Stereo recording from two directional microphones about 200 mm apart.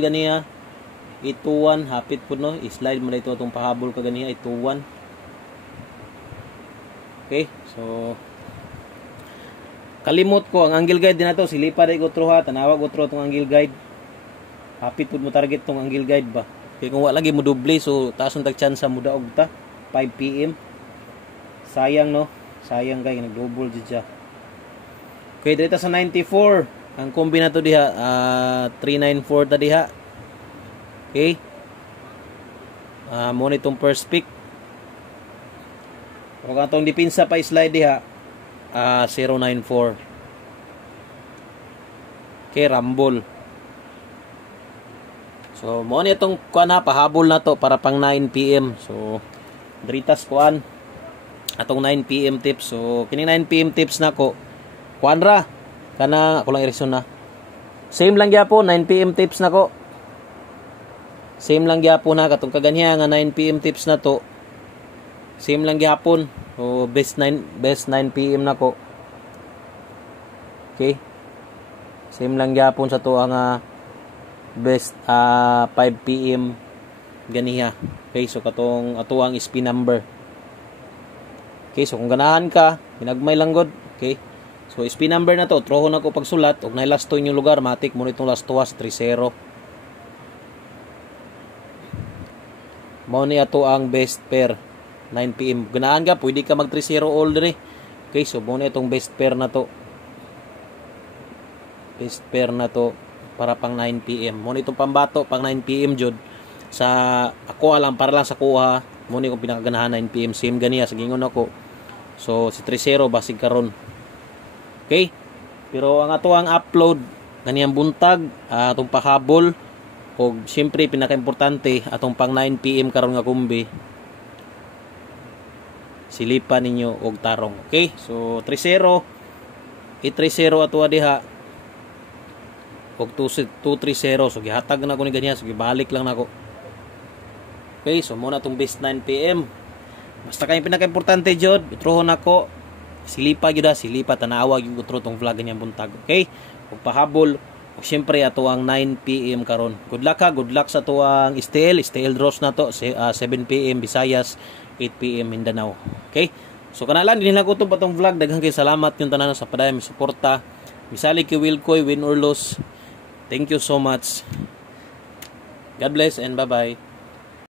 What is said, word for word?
ganiya ituwan hapit po no, i-slide mo na ito itong pahabol ka ganiya ituwan. Okay, so kalimot ko ang angle guide din nato, silipa rin ko tro ha, tanawag ko tro itong angle guide, hapit po mo target itong angle guide ba. Okay, kung wala lagi mo doble, so taas ang tag-chance mo daog ta five P M, sayang no, sayang kay nag-double dyan siya. Okay, dito sa ninety-four ang kombi na to diha, uh, three ninety-four ta diha. Okay, uh, mo nitong first pick. Kung atong dipinsa pa slide diha, uh, zero ninety-four. Okay, rumble. So mo ni itong kuan ha, pahabol na to para pang nine P M. So dritas kuan atong nine P M tips. So kining nine P M tips nako kuan ra kana ako lang i-reason na. Same lang gyapon nine P M tips nako. Same lang gyapon na katong kaganiya nga nine P M tips na to. Same lang gyapon. So best nine best nine P M nako. Okay. Same lang gyapon sa to ang uh, best uh, five P M ganiha. Okay, so katong ato ang spin number. Okay, so kung ganahan ka, pinagmay lang god. Okay. So spin number na to, trohon ako pagsulat og nay last to inyong lugar, matik mo nitong last to was three zero. Mao ni ato ang best pair nine P M. Ganahan ka, pwede ka mag three zero all dire. Okay, so mao ni itong best pair na to. Best pair na to para pang nine P M. Mao ni itong pambato pang nine P M jud. Sa ako alam para lang sa kuha, mao ni kung pinakaganahan nine P M same ganiya sa gingon ako. So si three zero basig karon. Okay? Pero ang ato ang upload ganiyang buntag, uh, atong pahabol o siyempre pinaka-importante atong pang nine P M karon nga kumbi, silipan ninyo og tarong. Okay, so three zero i three zero ato diha og two three zero, so gihatag na ko ni ganyan, so gibalik lang nako. Okay, so muna atong best nine P M. Basta kay pinaka-importante jud utrohon nako, silipa gyud ha, silipa tanawa gyud utro tong vlog ganyan buntag. Okay, og pahabol o siyempre ato ang nine P M karon. Good luck ha, good luck sa ato ang S T L, S T L draws na to, uh, seven P M Visayas, eight P M Mindanao. Okay? So kanalan din lang ko itong patong vlog, daghang kay salamat yung tanan sa padayong suporta. Misali kay Wilcoy, win or lose. Thank you so much. God bless and bye-bye.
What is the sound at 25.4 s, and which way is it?
Speech, 40° left (ahead or behind).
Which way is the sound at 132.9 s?
35° left (ahead or behind).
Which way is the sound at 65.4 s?
25° left (ahead or behind).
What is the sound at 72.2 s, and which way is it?
Speech, 10° left (ahead or behind).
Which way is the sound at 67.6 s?
15° left (ahead or behind).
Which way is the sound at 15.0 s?
45° left (ahead or behind).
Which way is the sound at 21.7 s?
45° left (ahead or behind).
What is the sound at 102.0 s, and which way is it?
Speech, 25° left (ahead or behind).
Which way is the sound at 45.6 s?
25° left (ahead or behind).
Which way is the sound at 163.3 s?
35° left (ahead or behind).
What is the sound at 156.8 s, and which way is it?
Speech, 30° left (ahead or behind).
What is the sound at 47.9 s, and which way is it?
Speech, 25° left (ahead or behind).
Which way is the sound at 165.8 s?
25° left (ahead or behind).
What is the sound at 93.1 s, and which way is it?
Speech, 25° left (ahead or behind).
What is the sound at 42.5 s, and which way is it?
Speech, 35° left (ahead or behind).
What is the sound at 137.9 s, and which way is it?
Speech, 25° left (ahead or behind).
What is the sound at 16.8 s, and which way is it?
Speech, 35° left (ahead or behind).